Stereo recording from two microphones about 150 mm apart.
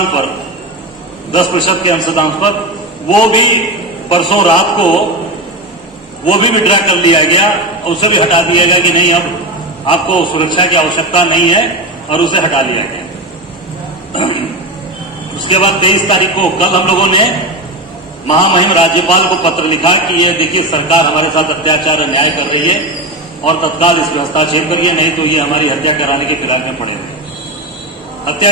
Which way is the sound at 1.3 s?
35° left (ahead or behind).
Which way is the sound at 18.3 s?
35° left (ahead or behind).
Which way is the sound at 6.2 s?
35° left (ahead or behind).